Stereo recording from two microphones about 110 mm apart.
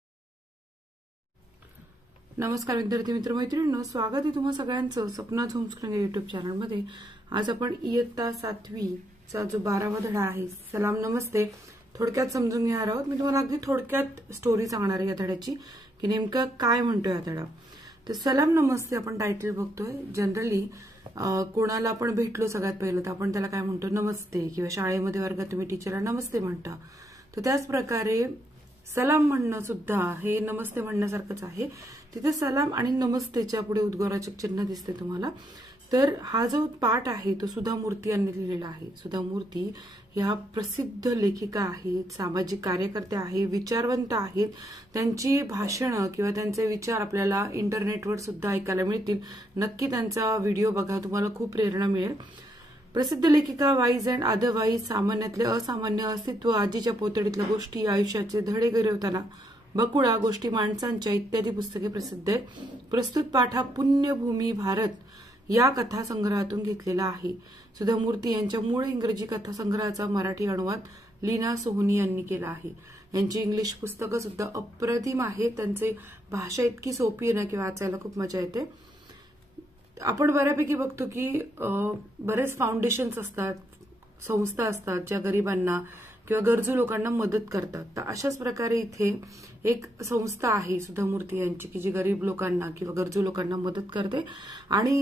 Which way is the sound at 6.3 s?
45° right (ahead or behind).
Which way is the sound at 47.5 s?
30° right (ahead or behind).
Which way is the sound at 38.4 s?
45° right (ahead or behind).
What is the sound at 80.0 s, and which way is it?
A woman's voice, 30° right (ahead or behind).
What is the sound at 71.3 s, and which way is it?
A woman's voice, 30° right (ahead or behind).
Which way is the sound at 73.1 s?
35° right (ahead or behind).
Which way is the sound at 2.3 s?
30° right (ahead or behind).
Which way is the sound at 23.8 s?
30° right (ahead or behind).